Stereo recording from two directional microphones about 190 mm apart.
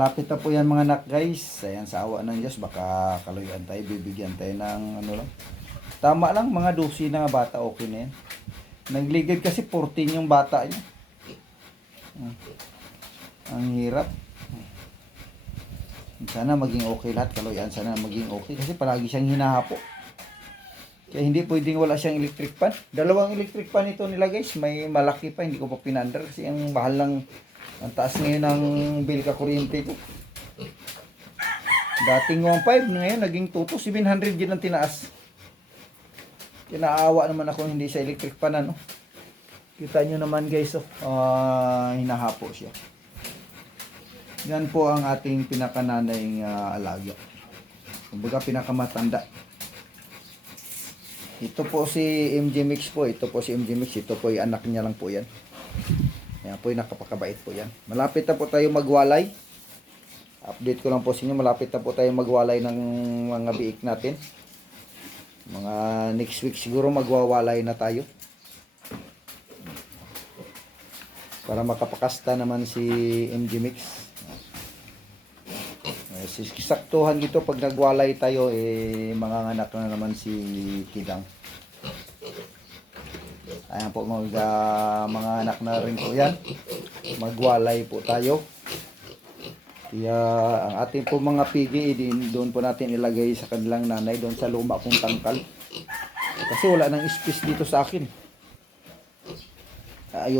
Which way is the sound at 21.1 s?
5° right (ahead or behind).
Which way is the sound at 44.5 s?
Centre (ahead or behind).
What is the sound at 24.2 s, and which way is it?
Speech, 5° right (ahead or behind).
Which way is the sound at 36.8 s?
5° right (ahead or behind).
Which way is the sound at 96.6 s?
5° right (ahead or behind).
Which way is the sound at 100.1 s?
10° right (ahead or behind).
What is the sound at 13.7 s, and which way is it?
Speech, centre (ahead or behind).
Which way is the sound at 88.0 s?
10° right (ahead or behind).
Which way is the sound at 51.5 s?
5° right (ahead or behind).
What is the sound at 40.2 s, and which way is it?
Speech, 10° right (ahead or behind).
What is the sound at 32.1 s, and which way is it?
Speech, 10° right (ahead or behind).